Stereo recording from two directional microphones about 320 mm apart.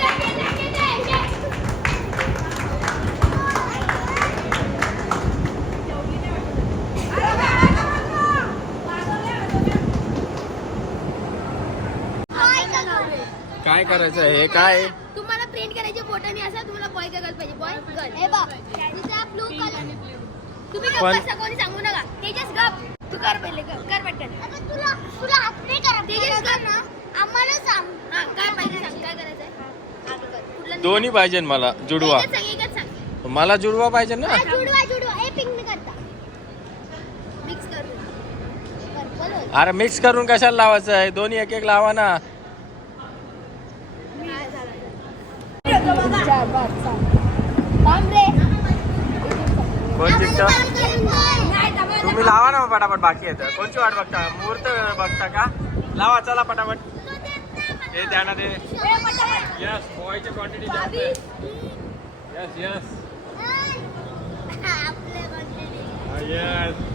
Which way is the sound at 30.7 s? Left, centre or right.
Centre.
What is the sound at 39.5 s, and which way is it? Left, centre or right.
A man's voice, centre.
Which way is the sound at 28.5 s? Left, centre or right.
Left.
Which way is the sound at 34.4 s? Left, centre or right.
Left.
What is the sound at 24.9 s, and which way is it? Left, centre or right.
Children playing, centre.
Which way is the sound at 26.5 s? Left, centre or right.
Left.